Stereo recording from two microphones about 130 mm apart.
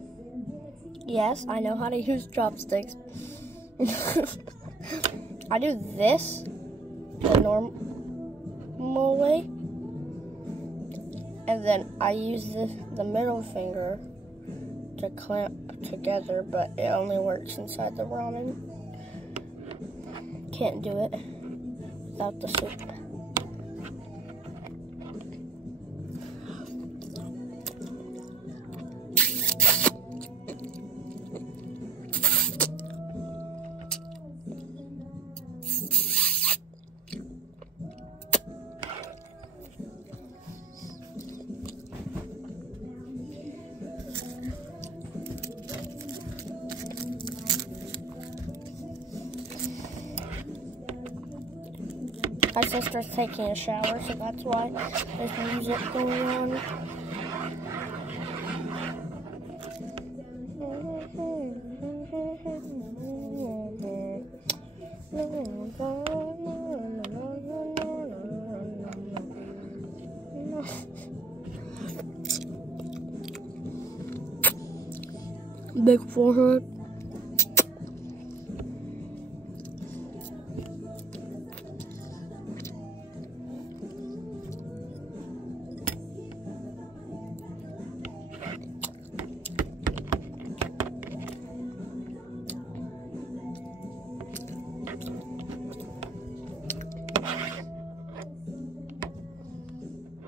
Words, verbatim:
Yes, I know how to use chopsticks. I do this the normal way, and then I use this, the middle finger to clamp together, but it only works inside the ramen. Can't do it without the soup. My sister's taking a shower, so that's why there's music going on. Big forehead.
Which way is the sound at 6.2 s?
55° right (ahead or behind).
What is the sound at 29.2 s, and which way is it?
Music, 10° left (ahead or behind).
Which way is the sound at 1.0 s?
Centre (ahead or behind).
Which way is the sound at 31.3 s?
10° left (ahead or behind).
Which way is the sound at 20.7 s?
50° right (ahead or behind).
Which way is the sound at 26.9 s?
Centre (ahead or behind).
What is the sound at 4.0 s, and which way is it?
A woman's voice, 15° left (ahead or behind).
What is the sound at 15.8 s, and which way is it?
Speech, 55° right (ahead or behind).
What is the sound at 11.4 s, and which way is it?
Speech, 55° right (ahead or behind).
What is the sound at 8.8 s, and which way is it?
A woman's voice, 50° right (ahead or behind).